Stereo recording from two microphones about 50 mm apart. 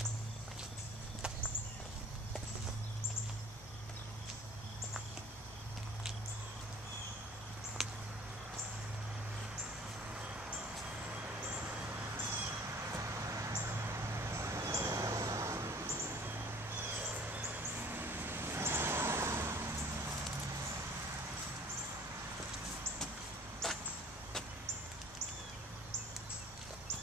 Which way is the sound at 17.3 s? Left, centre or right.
Right.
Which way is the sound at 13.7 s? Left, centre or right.
Right.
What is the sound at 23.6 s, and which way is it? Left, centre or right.
Arrow, centre.